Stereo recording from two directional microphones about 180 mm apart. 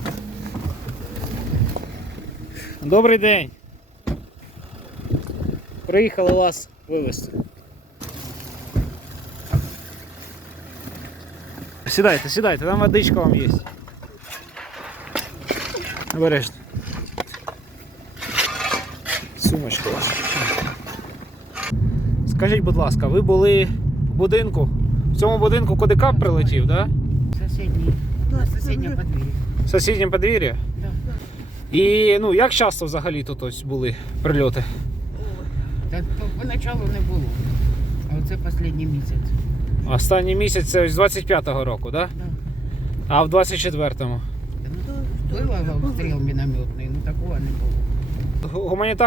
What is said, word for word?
Добрий день. Приїхали вас вивезти. Сідайте, сідайте, там водичка вам є. Обережно. Сумочка ваша. Скажіть, будь ласка, ви були в будинку? В цьому будинку куди кап прилетів, так? Да? Сусідній. На сусідньому подвір'ї. В сусідньому подвір'ї? Так. Да. І, ну, як часто взагалі тут ось були прильоти? Та поначалу не було. А оце останній місяць. Останній місяць це з двадцять п'ятого року, так? Да? Так. Да. А в двадцять четвертому? Ну, було обстріл мінометний, ну такого не було. Гуманітарна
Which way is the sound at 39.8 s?
40° left (ahead or behind).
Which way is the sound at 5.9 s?
55° left (ahead or behind).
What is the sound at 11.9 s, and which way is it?
Speech, 10° left (ahead or behind).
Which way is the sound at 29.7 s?
20° left (ahead or behind).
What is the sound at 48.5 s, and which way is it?
Speech, 35° left (ahead or behind).